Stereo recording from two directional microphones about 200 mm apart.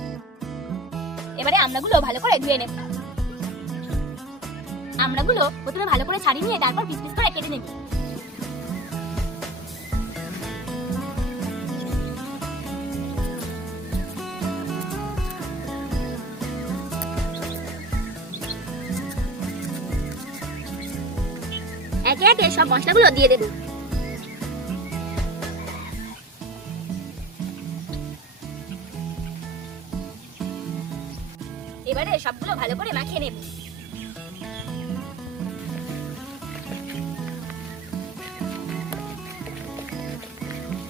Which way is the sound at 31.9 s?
45° right (ahead or behind).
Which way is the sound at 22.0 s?
50° right (ahead or behind).